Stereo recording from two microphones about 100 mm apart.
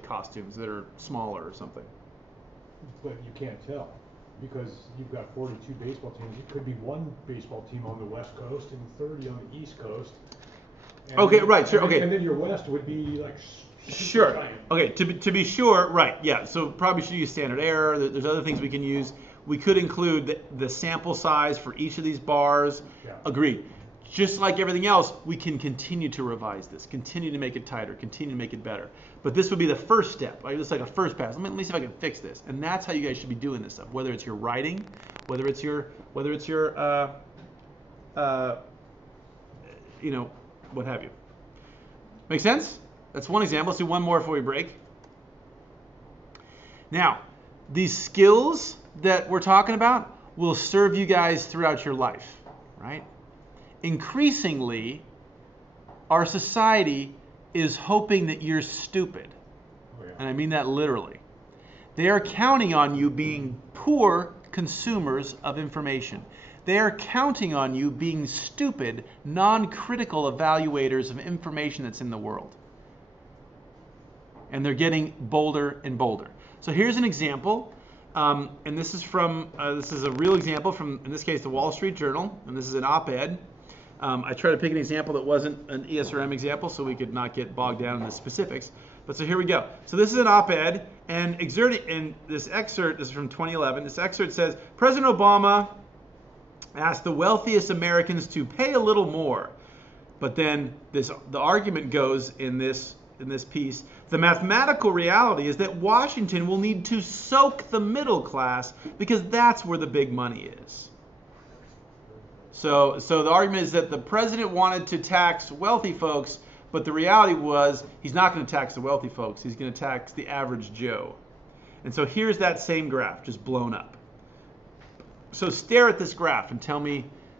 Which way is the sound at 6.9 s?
40° right (ahead or behind).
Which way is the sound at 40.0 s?
20° right (ahead or behind).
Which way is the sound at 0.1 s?
20° right (ahead or behind).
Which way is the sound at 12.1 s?
40° right (ahead or behind).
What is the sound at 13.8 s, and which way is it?
A man's voice, 30° right (ahead or behind).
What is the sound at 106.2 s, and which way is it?
A man's voice, 20° right (ahead or behind).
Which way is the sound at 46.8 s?
20° right (ahead or behind).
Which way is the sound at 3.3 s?
40° right (ahead or behind).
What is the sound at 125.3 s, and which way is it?
A man's voice, 20° right (ahead or behind).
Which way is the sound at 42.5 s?
20° right (ahead or behind).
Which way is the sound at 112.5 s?
20° right (ahead or behind).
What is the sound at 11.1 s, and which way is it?
A man's voice, 30° right (ahead or behind).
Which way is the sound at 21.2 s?
25° right (ahead or behind).